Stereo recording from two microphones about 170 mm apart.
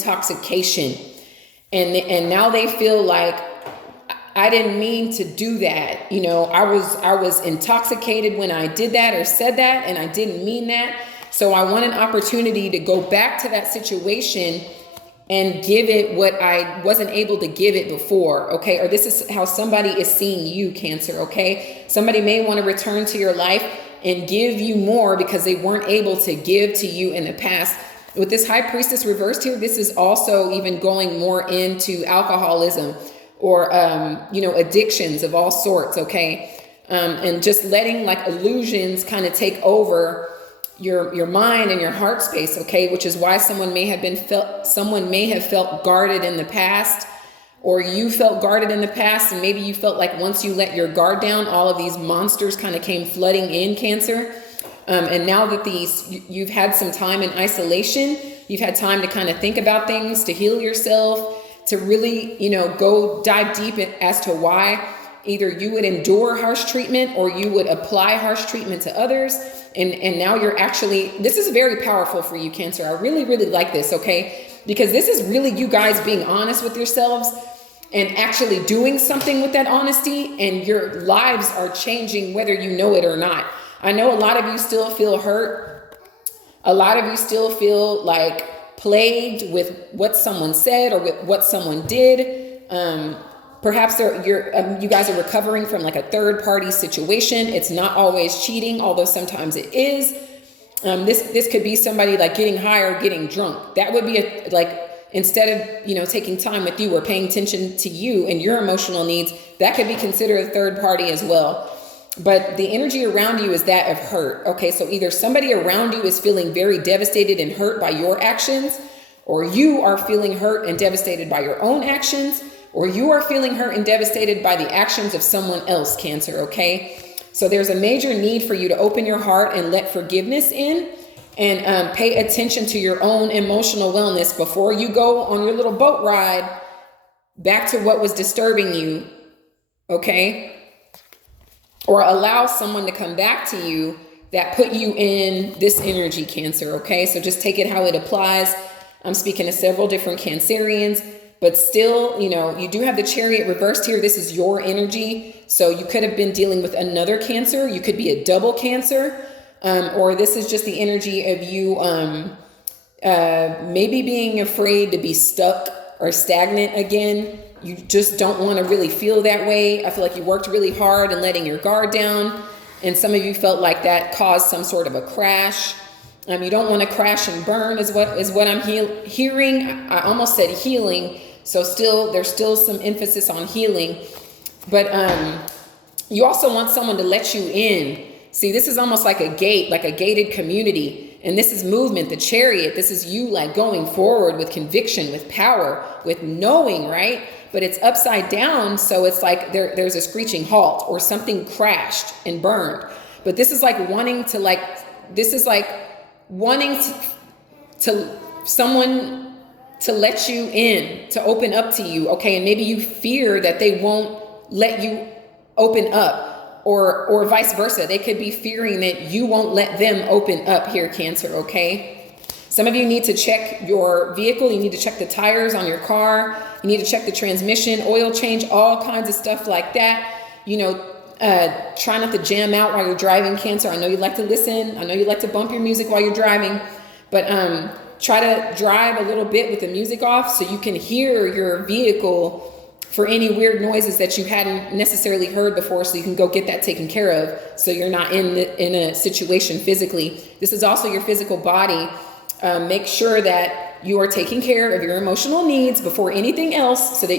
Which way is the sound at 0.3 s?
50° right (ahead or behind).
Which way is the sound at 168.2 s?
45° right (ahead or behind).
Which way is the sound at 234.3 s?
35° right (ahead or behind).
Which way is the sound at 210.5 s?
50° right (ahead or behind).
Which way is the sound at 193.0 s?
50° right (ahead or behind).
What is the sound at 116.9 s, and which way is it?
A woman's voice, 45° right (ahead or behind).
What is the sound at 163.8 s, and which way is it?
A woman's voice, 45° right (ahead or behind).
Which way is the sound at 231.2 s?
45° right (ahead or behind).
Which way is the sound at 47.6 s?
50° right (ahead or behind).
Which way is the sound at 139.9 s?
45° right (ahead or behind).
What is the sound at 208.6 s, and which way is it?
A woman's voice, 50° right (ahead or behind).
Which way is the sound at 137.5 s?
50° right (ahead or behind).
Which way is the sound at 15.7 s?
40° right (ahead or behind).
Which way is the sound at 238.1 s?
40° right (ahead or behind).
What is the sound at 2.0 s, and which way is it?
A woman's voice, 45° right (ahead or behind).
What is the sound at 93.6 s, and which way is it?
A woman's voice, 45° right (ahead or behind).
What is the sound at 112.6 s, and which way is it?
A woman's voice, 45° right (ahead or behind).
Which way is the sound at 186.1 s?
45° right (ahead or behind).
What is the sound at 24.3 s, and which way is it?
A woman's voice, 45° right (ahead or behind).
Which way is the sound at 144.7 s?
35° right (ahead or behind).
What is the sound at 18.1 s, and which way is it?
A woman's voice, 40° right (ahead or behind).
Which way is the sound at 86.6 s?
40° right (ahead or behind).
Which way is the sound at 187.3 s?
45° right (ahead or behind).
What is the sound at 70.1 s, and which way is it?
A woman's voice, 50° right (ahead or behind).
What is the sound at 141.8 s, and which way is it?
A woman's voice, 40° right (ahead or behind).